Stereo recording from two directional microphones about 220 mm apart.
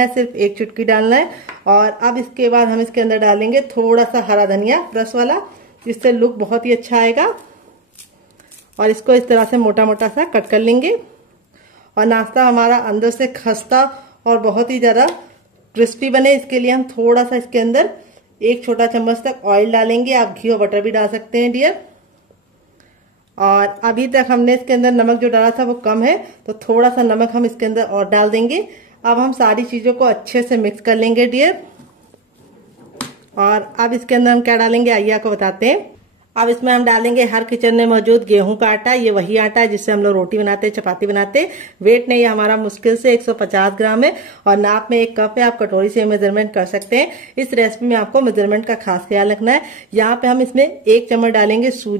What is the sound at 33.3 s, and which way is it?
Speech, 35° right (ahead or behind).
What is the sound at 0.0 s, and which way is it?
Speech, 35° right (ahead or behind).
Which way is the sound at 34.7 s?
35° right (ahead or behind).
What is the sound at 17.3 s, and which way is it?
Speech, 35° right (ahead or behind).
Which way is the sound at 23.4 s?
35° right (ahead or behind).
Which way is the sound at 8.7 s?
40° right (ahead or behind).